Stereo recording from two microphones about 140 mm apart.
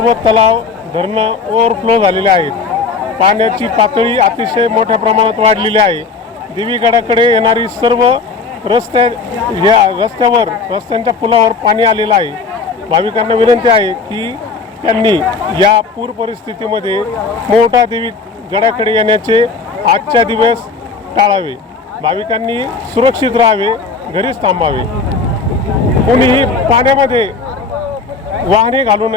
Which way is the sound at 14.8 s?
35° right (ahead or behind).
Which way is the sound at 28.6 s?
40° right (ahead or behind).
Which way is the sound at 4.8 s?
50° right (ahead or behind).